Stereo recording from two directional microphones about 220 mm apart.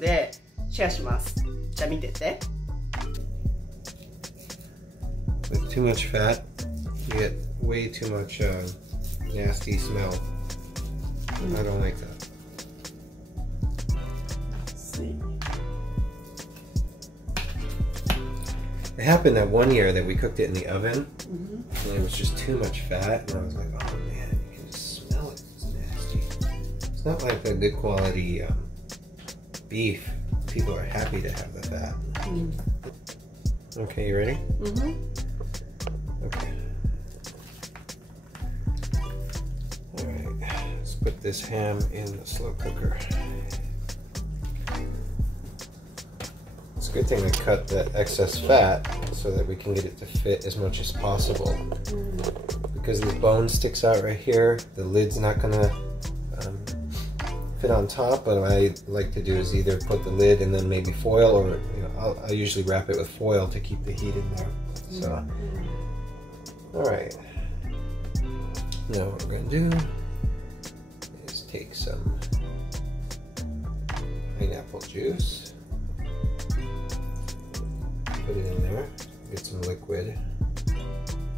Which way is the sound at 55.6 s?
Centre (ahead or behind).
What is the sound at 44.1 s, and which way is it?
Music, centre (ahead or behind).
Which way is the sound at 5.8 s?
50° right (ahead or behind).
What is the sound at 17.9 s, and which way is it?
Chopping, centre (ahead or behind).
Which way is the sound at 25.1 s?
Centre (ahead or behind).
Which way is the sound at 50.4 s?
20° right (ahead or behind).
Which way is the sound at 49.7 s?
Centre (ahead or behind).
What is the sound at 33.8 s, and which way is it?
Speech, 35° right (ahead or behind).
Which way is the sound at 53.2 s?
25° right (ahead or behind).